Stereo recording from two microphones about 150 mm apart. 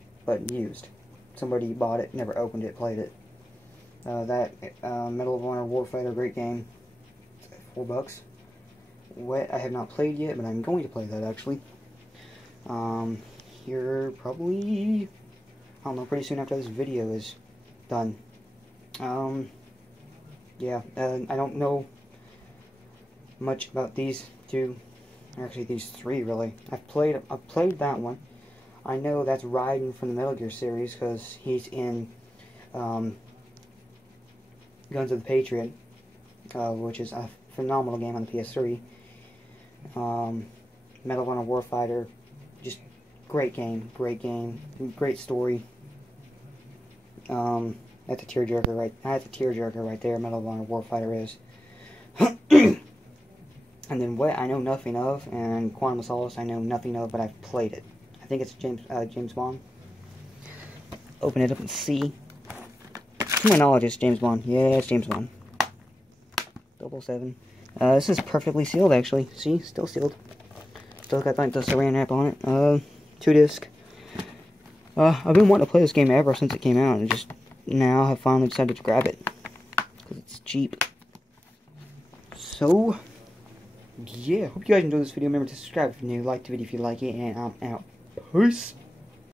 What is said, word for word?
but used. Somebody bought it, never opened it, played it. Uh, that uh, Medal of Honor Warfighter, great game. Four bucks. Wet, I have not played yet, but I'm going to play that actually. Um, here probably, I don't know, pretty soon after this video is done. Um, yeah, uh, I don't know much about these two, or actually these three really. I've played, I've played that one. I know that's Raiden from the Metal Gear series because he's in um, Guns of the Patriot, uh, which is a phenomenal game on the P S three. Um, Medal of Honor Warfighter, just great game, great game, great story. Um, that's a tearjerker right. That's a tearjerker right there. Medal of Honor Warfighter is. And then Wet, I know nothing of, and Quantum of Solace, I know nothing of, but I've played it. I think it's James uh, James Bond. Open it up and see. To my knowledge, it's James Bond. Yeah, it's James Bond. double seven. Uh, this is perfectly sealed, actually. See, still sealed. Still got like the saran wrap on it. Uh, two disc. Uh, I've been wanting to play this game ever since it came out, and just now have finally decided to grab it because it's cheap. So, yeah, hope you guys enjoyed this video. Remember to subscribe if you're new, like the video if you like it, and I'm out. Peace.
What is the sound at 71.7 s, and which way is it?
Speech, 5° left (ahead or behind).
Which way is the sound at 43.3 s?
15° left (ahead or behind).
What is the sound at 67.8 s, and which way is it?
Speech, centre (ahead or behind).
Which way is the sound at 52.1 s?
5° left (ahead or behind).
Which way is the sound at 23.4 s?
10° left (ahead or behind).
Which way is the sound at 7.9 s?
15° left (ahead or behind).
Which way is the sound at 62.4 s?
20° right (ahead or behind).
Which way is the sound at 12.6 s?
Centre (ahead or behind).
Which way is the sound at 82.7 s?
5° right (ahead or behind).